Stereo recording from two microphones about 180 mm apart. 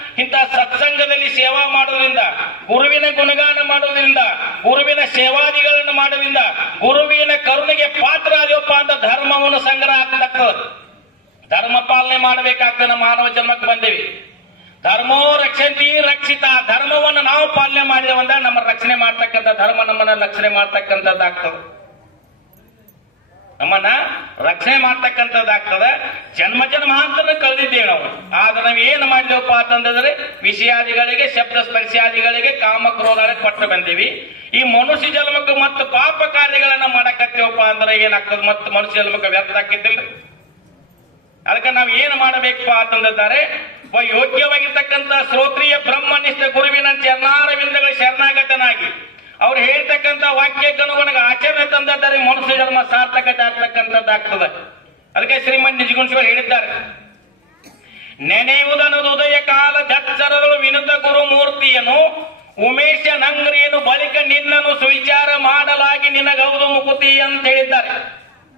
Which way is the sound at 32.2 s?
55° left (ahead or behind).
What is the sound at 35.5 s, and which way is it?
A man's voice, 45° left (ahead or behind).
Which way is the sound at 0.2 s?
55° left (ahead or behind).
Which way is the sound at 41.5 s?
50° left (ahead or behind).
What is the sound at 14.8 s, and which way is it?
A man's voice, 55° left (ahead or behind).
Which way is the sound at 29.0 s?
50° left (ahead or behind).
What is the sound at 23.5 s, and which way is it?
A man's voice, 50° left (ahead or behind).